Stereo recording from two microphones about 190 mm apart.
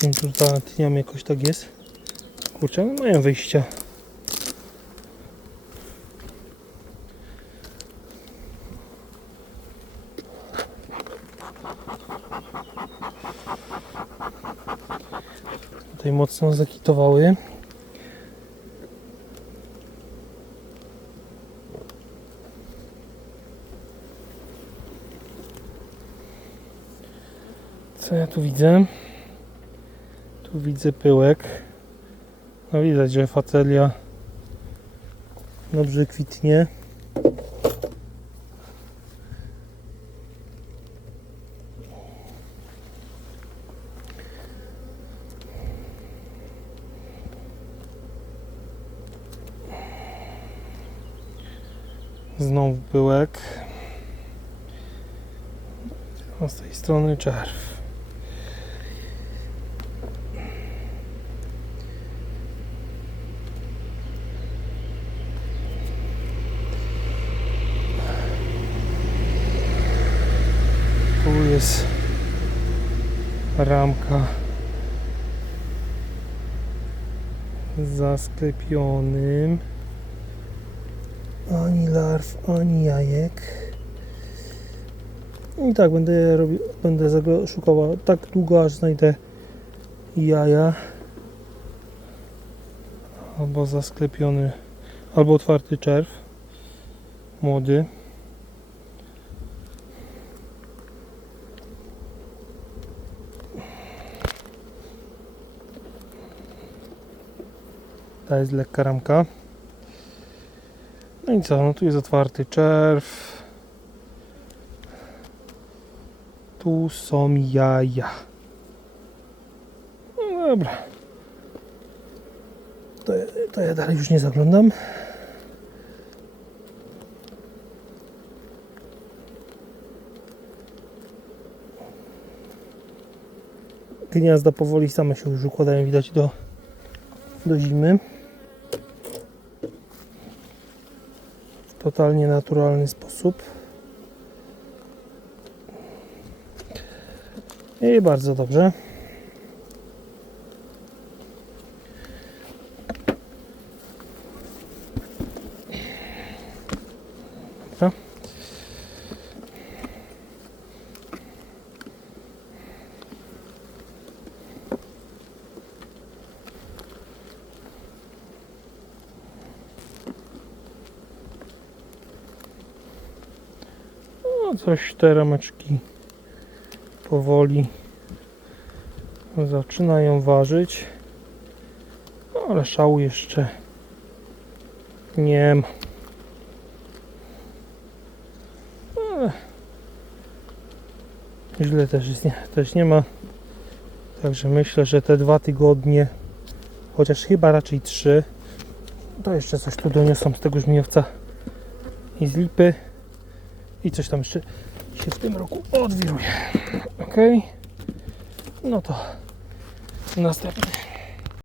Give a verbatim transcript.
No tu zalatniam jakoś tak jest. Kurczę, no mają wyjścia. Tutaj mocno zakitowały. Co ja tu widzę? Tu widzę pyłek. No widać, że facelia dobrze kwitnie. Znowu pyłek. A z tej strony czerw. Tu jest ramka za sklepionym. Ani larw, ani jajek. I tak będę robił, będę szukał tak długo, aż znajdę jaja. Albo zasklepiony, albo otwarty czerw. Młody. Ta jest lekka ramka. No i co? No tu jest otwarty czerw. Tu są jaja. No dobra. To, to ja dalej już nie zaglądam. Gniazda powoli same się już układają, widać, do, do zimy. W totalnie naturalny sposób. I bardzo dobrze. Dobra. No coś te rameczki powoli zaczynają ważyć, no, ale szału jeszcze nie ma. Ale źle też, jest, nie, też nie ma. Także myślę, że te dwa tygodnie, chociaż chyba raczej trzy, to jeszcze coś tu doniosą z tego żmijowca i z lipy i coś tam jeszcze się w tym roku odwiruje. Ok, no to następny.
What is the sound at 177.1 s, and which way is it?
Speech, 10° right (ahead or behind).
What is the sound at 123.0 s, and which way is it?
Speech, 15° right (ahead or behind).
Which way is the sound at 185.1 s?
10° right (ahead or behind).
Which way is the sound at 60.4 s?
10° right (ahead or behind).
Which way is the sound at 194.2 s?
5° right (ahead or behind).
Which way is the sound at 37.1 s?
25° right (ahead or behind).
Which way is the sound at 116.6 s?
Centre (ahead or behind).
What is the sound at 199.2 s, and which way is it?
Speech, 15° right (ahead or behind).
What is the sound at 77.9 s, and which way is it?
Speech, 10° right (ahead or behind).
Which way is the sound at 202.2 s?
5° right (ahead or behind).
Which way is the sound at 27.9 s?
10° right (ahead or behind).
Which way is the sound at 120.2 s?
10° right (ahead or behind).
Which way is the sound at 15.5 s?
30° left (ahead or behind).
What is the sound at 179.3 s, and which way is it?
Speech, 10° right (ahead or behind).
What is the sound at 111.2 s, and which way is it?
Speech, centre (ahead or behind).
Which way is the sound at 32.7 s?
5° right (ahead or behind).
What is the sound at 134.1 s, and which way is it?
Speech, 15° right (ahead or behind).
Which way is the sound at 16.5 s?
25° right (ahead or behind).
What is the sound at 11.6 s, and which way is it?
Pant, 15° left (ahead or behind).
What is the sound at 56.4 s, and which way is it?
Speech, centre (ahead or behind).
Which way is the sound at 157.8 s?
5° right (ahead or behind).